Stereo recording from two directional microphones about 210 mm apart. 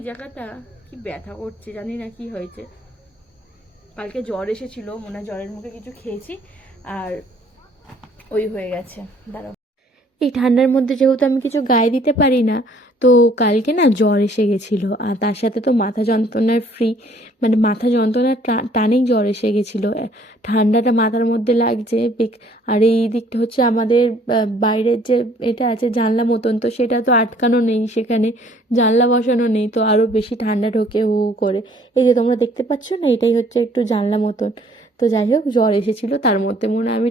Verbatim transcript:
জায়গাটা কি ব্যথা করছে, জানি না কি হয়েছে। কালকে জ্বর এসেছিল, মনে হয় জ্বরের মুখে কিছু খেয়েছি আর ওই হয়ে গেছে। দাঁড়াও, এই ঠান্ডার মধ্যে যেহেতু আমি কিছু গায়ে দিতে পারি না, তো কালকে না জ্বর এসে গেছিলো, আর তার সাথে তো মাথা যন্ত্রণার ফ্রি, মানে মাথা যন্ত্রণার টানেই জ্বর এসে গেছিলো। ঠান্ডাটা মাথার মধ্যে লাগছে, আর এই দিকটা হচ্ছে আমাদের বাইরের যে এটা আছে জানলা মতন, তো সেটা তো আটকানো নেই, সেখানে জানলা বসানো নেই, তো আরও বেশি ঠান্ডা ঢোকে হু করে। এই যে তোমরা দেখতে পাচ্ছ না, এটাই হচ্ছে একটু জানলা মতন। তো যাই হোক, জ্বর এসেছিলো, তার মধ্যে মনে হয় আমি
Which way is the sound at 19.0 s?
50° left (ahead or behind).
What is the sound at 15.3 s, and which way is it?
Speech, 30° left (ahead or behind).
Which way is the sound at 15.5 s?
50° left (ahead or behind).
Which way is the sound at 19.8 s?
35° left (ahead or behind).